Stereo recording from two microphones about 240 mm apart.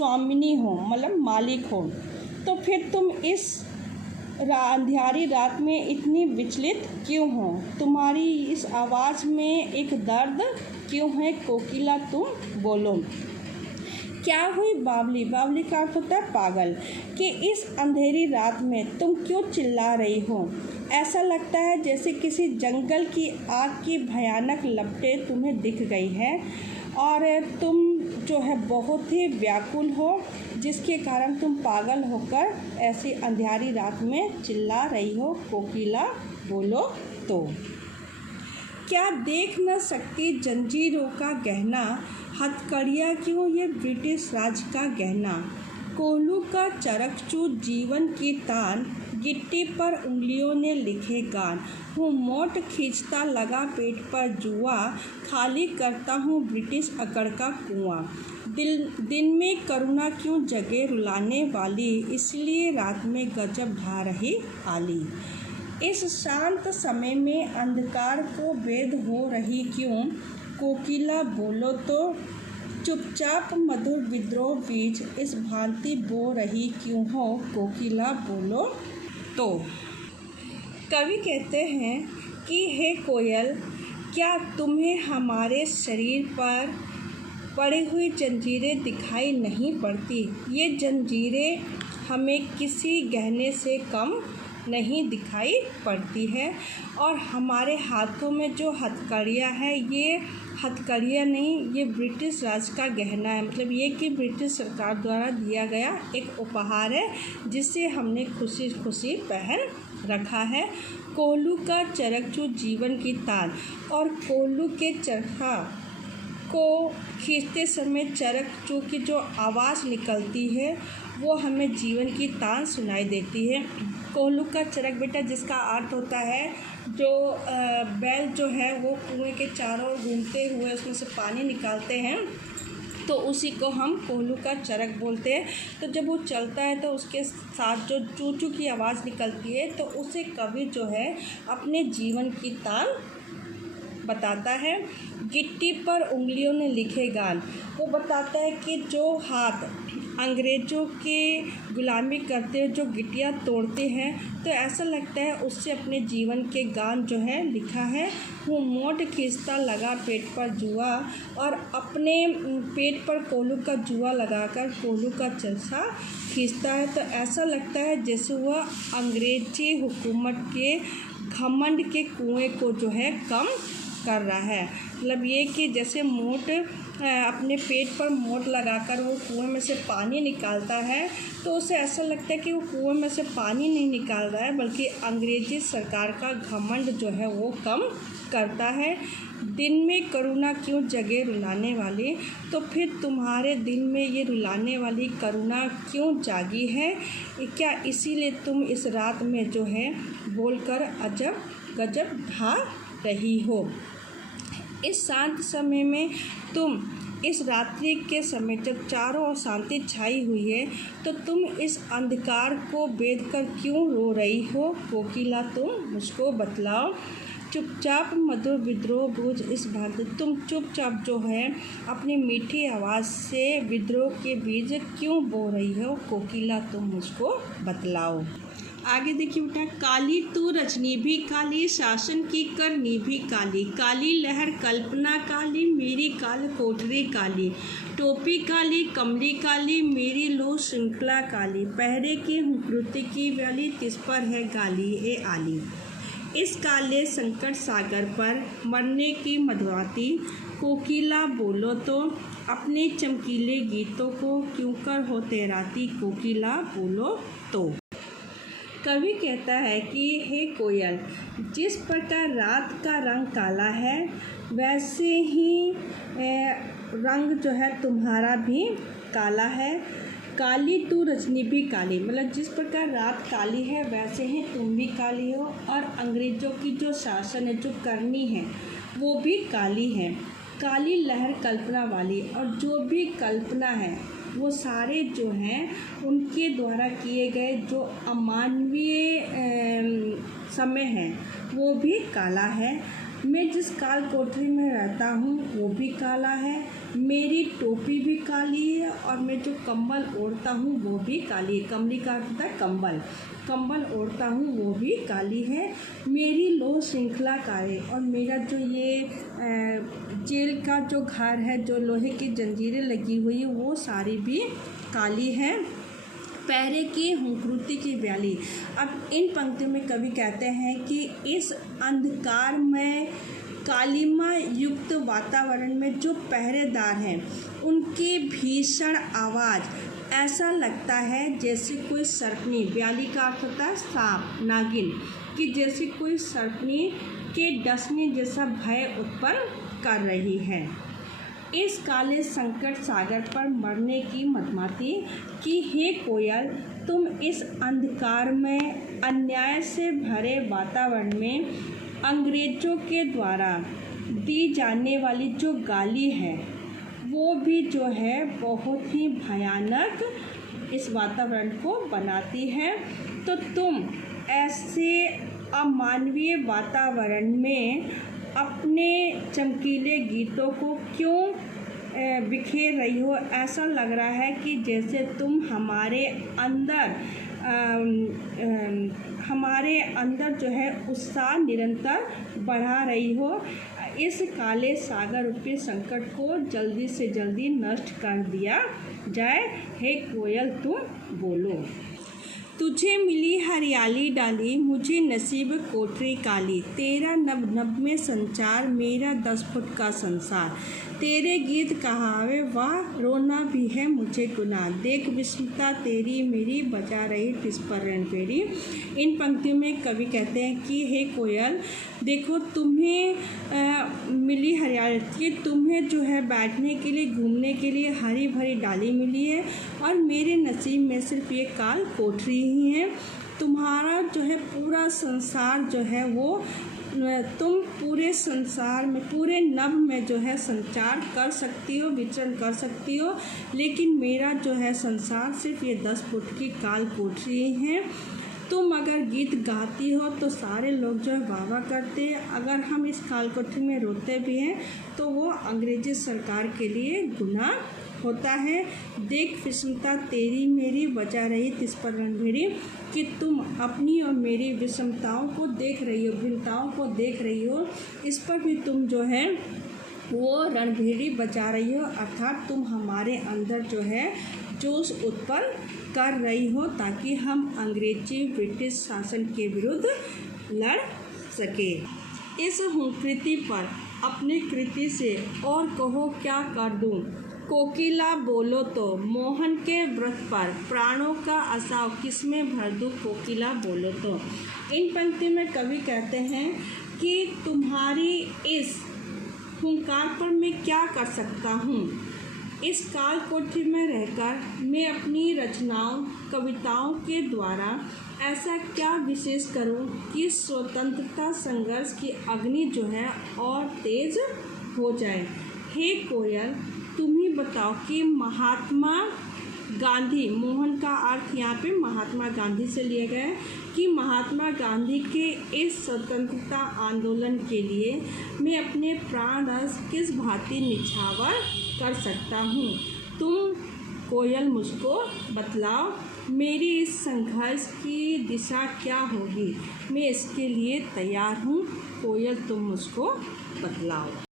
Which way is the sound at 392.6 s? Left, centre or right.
Right.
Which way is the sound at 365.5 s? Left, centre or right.
Right.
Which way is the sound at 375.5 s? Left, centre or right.
Right.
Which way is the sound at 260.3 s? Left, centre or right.
Right.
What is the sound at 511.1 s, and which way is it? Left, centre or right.
A woman's voice, right.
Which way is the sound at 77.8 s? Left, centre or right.
Centre.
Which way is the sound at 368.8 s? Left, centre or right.
Right.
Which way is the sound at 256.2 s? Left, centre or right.
Right.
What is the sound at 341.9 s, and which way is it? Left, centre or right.
A woman's voice, right.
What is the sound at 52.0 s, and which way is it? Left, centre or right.
A woman's voice, right.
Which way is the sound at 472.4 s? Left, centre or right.
Right.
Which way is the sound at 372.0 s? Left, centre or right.
Right.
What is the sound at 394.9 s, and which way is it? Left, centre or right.
A woman's voice, right.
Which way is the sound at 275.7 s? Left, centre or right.
Right.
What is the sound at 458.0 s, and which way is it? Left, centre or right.
A woman's voice, right.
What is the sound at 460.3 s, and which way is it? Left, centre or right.
A woman's voice, right.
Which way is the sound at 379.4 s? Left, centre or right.
Right.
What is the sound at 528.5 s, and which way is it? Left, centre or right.
A woman's voice, right.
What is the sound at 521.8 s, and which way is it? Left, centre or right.
A woman's voice, right.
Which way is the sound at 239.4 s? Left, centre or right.
Right.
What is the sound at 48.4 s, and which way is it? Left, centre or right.
A woman's voice, right.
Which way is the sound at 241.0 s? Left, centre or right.
Right.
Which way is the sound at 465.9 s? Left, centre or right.
Right.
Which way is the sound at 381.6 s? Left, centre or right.
Right.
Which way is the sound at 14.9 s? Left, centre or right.
Right.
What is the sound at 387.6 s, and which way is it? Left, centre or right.
A woman's voice, right.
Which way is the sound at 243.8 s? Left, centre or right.
Right.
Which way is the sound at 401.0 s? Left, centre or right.
Right.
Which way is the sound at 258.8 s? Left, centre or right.
Right.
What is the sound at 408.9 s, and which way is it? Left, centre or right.
A woman's voice, right.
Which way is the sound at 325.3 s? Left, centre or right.
Right.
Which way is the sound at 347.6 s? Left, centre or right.
Right.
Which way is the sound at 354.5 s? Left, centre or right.
Right.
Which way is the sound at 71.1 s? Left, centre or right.
Right.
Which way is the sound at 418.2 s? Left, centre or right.
Right.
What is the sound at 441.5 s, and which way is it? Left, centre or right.
A woman's voice, right.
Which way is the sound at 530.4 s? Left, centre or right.
Right.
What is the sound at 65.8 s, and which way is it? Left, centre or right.
A woman's voice, right.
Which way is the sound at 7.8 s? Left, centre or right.
Centre.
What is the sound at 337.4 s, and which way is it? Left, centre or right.
A woman's voice, right.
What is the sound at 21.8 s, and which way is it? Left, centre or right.
A woman's voice, right.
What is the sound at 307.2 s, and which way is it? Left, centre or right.
Speech, right.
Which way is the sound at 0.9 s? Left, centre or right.
Right.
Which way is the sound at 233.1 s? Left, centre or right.
Right.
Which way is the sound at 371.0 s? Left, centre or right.
Right.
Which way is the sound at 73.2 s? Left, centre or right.
Right.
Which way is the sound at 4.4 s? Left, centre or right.
Centre.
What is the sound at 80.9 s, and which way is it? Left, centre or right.
A woman's voice, right.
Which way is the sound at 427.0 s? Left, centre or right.
Right.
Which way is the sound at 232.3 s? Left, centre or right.
Right.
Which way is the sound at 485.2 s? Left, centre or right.
Right.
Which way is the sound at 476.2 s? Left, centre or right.
Right.